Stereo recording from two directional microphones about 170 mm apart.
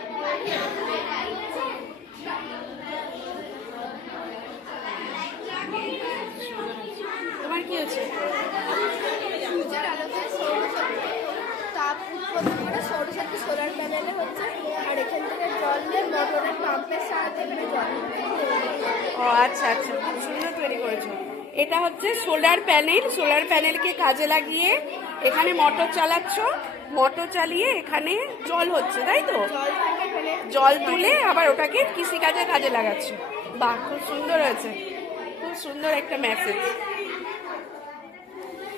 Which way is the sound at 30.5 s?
20° right (ahead or behind).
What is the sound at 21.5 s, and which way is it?
A woman's voice, 10° right (ahead or behind).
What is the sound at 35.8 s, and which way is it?
A woman's voice, 10° right (ahead or behind).